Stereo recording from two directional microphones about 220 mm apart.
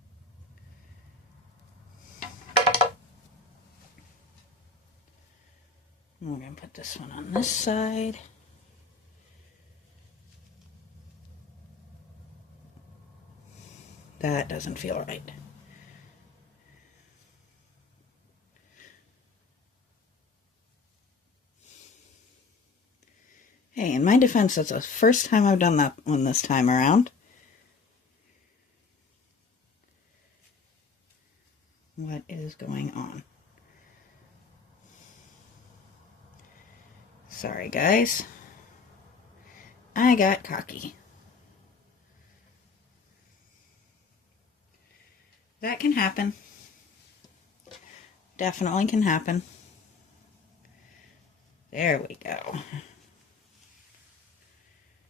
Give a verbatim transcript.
We're going to put this one on this side. That doesn't feel right. Hey, in my defense, that's the first time I've done that one this time around. What is going on? Sorry, guys. I got cocky. That can happen. Definitely can happen. There we go.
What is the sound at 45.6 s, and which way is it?
Speech, 40° left (ahead or behind).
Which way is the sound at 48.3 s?
30° left (ahead or behind).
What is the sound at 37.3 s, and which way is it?
Speech, 40° left (ahead or behind).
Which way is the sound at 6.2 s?
35° left (ahead or behind).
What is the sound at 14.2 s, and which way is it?
Speech, 35° left (ahead or behind).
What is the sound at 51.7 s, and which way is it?
Speech, 35° left (ahead or behind).